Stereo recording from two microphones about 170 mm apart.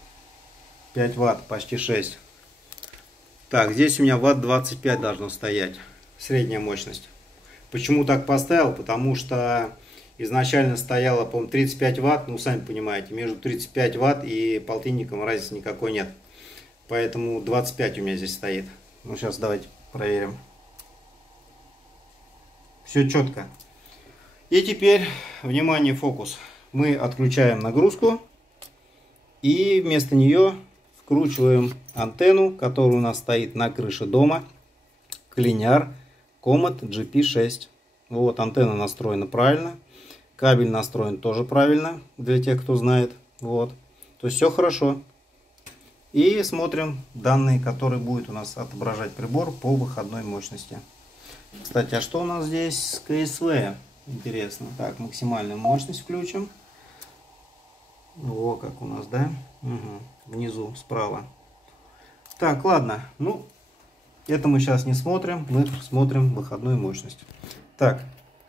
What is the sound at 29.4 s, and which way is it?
Speech, 5° right (ahead or behind).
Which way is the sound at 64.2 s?
5° left (ahead or behind).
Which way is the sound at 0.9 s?
Centre (ahead or behind).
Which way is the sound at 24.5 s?
Centre (ahead or behind).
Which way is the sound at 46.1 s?
Centre (ahead or behind).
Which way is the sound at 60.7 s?
5° left (ahead or behind).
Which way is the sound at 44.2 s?
5° right (ahead or behind).